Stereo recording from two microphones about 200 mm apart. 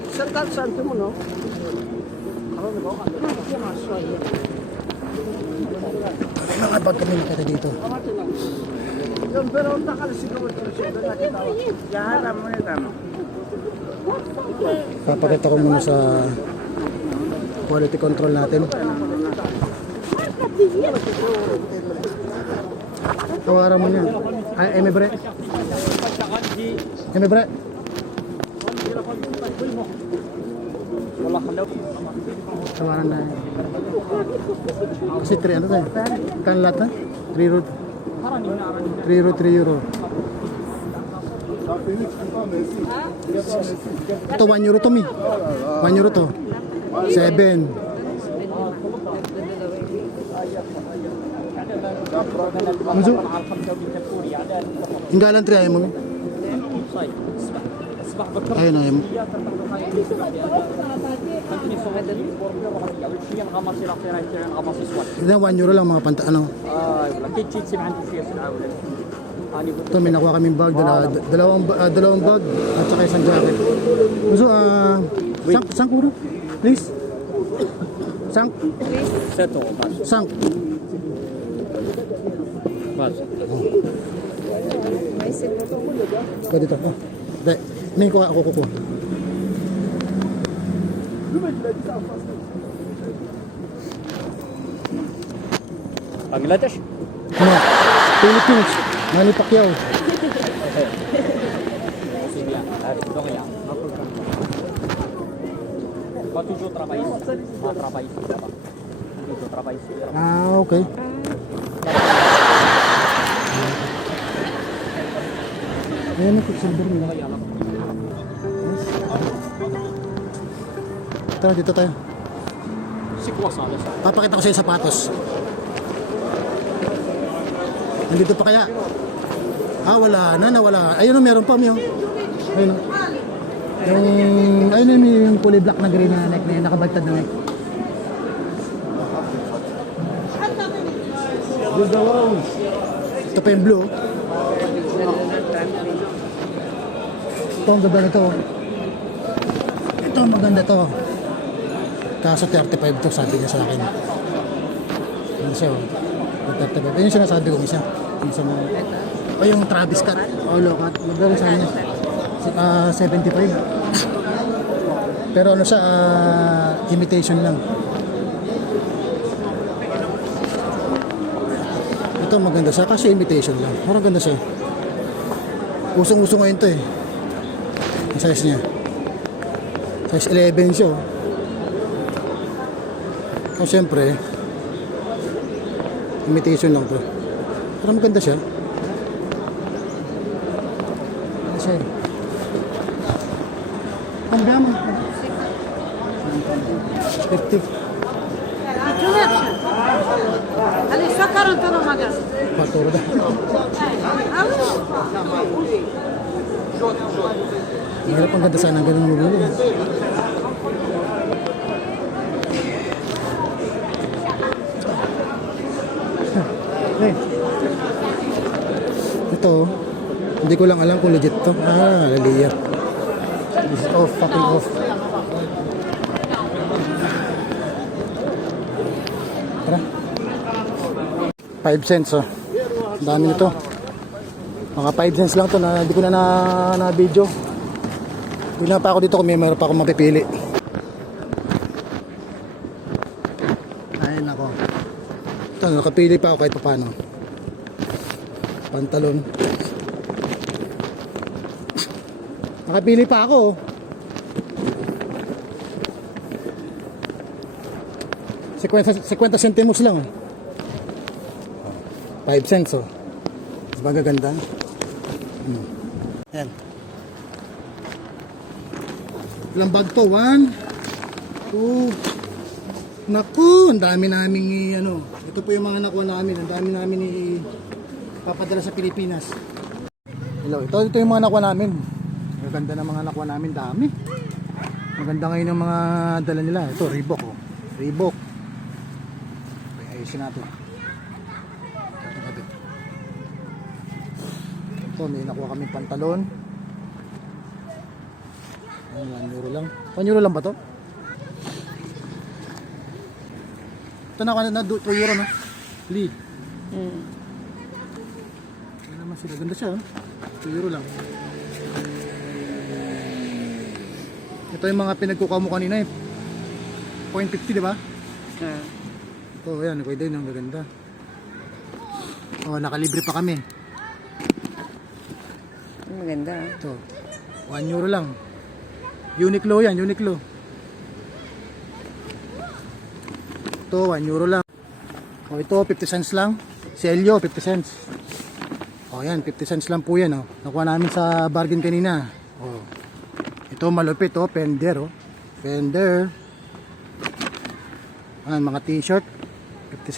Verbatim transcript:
Sen tu mana? Kalau nak bawa, dia masuk aja. Mga bato rin kita dito. Yung pero unta ka si Gawad ko siya nakita. Yahan mo nito ano. Papakita ko muna sa quality control natin. Tawaran mo niya. Ay, eme bre. Eme bre. Tawaran na. Kasi three ano tayo? Kan lahat na? three euro. three euro, three euro. Ito one euro to mi. one euro to. seven. Maksud? Inggalan three ayaw mo mi? Ayun ayaw mo. Ito one euro lang mga panta ano. Ito may nakuha kaming bag, dala, dalawang, uh, dalawang bag at saka isang jacket. So, uh, sank, sank uro, please. Sank. Sank. Oh. Dito. Oh. Dahil, may kuha ako kukuha. Bangladesh? No, Philippines. Manny Pacquiao. Ah, okay. Ayan na silver nila. Tara, dito tayo. Papakita ko sa yung sapatos. Nandito pa kaya? Ah, wala na, nawala. Ayun o, meron pa, Mio. Ayun o. Yung, ayun o, yung kulay black na green na neck na yun, nakabagtad na neck. Ito pa yung blue. Ito ang ganda nito. Ito ang maganda to. Kaso thirty-five to, sabi niya sa akin. Ano siya o? thirty-five. Ayun yung sinasabi ko isa. O yung Travis Scott. O lokat. Magdala sa akin. Uh, seventy-five. Pero ano siya, uh, imitation lang. Ito maganda siya kasi imitation lang. Parang ganda siya. Usong-usong ngayon ito eh. Ang size niya. Size eleven siya. So, siyempre, imitation lang to. Pero maganda siya. Ano siya eh? Ang gama. fifty. Ali, só quaranta no magazine. Paturo da. Mahirap ang ganda sana ng ganun magulo. Ito, hindi ko lang alam kung legit to. Ah, Aliyah. This is off, fucking off. Tara. five cents oh. Dami nito. Mga five cents lang to na hindi ko na na, na video. Hindi na pa ako dito kung may meron pa akong mapipili. Ay nako. Ito, nakapili pa ako kahit paano. Pantalon. Nakapili pa ako. fifty centimos lang. five cents oh. Diba gaganda? Hmm. Ayan. Ilang bag to? one, two. Naku, ang dami namin ano. Ito po yung mga nakuha namin. Ang dami namin i papadala sa Pilipinas. Hello, ito, ito yung mga nakuha namin. Maganda na mga nakuha namin. Dami. Maganda ngayon ang mga dala nila. Ito, Reebok oh. Reebok. Ayusin natin. Ito, may nakuha kami pantalon. Ayan, one euro lang. one euro lang ba to? Ito na, na two euro no? Lee. Hmm. Ayan naman sila. Ganda siya. two euro lang. Ito yung mga pinagkukaw mo kanina eh. point fifty diba? Yeah. Ito, ayan. Pwede yun. Ang gaganda. Oh, nakalibre pa kami. Maganda. Ito. one euro lang. Uniqlo yan. Uniqlo. Ito, one euro lang. O, ito, fifty cents lang. Celio, fifty cents. O, yan. fifty cents lang po yan. O. Nakuha namin sa bargain kanina. O. Ito, malupit. O, Fender. O. Fender. Ayan, mga t-shirt.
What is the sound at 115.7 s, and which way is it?
Chatter, centre (ahead or behind).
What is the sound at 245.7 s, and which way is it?
Speech, 65° left (ahead or behind).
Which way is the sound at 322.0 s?
35° left (ahead or behind).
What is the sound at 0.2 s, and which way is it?
Speech, 10° left (ahead or behind).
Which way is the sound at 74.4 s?
65° left (ahead or behind).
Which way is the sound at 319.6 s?
Centre (ahead or behind).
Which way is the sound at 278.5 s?
40° left (ahead or behind).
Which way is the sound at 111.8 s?
Centre (ahead or behind).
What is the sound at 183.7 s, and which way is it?
Speech, 65° left (ahead or behind).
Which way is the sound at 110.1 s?
50° left (ahead or behind).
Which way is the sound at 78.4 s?
60° left (ahead or behind).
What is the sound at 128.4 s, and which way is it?
Speech, 85° left.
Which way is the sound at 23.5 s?
60° left (ahead or behind).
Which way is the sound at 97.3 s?
Centre (ahead or behind).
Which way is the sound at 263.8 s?
60° left (ahead or behind).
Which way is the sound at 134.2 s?
60° left (ahead or behind).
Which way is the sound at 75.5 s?
60° left (ahead or behind).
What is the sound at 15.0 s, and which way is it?
Speech, 55° left (ahead or behind).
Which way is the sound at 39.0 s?
70° left (ahead or behind).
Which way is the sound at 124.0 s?
85° left.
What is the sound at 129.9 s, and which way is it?
Speech, 85° left.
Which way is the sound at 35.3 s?
70° left (ahead or behind).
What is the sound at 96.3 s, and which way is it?
Speech, 45° left (ahead or behind).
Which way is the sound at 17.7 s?
65° left (ahead or behind).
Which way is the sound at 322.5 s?
10° left (ahead or behind).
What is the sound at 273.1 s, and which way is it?
Speech, 55° left (ahead or behind).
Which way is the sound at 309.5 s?
10° right (ahead or behind).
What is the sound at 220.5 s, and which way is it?
A man's voice, 60° left (ahead or behind).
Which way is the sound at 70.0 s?
70° left (ahead or behind).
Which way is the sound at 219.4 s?
60° left (ahead or behind).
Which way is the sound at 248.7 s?
50° left (ahead or behind).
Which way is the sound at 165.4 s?
65° left (ahead or behind).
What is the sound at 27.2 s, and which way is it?
Speech, 55° left (ahead or behind).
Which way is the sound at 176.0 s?
75° left (ahead or behind).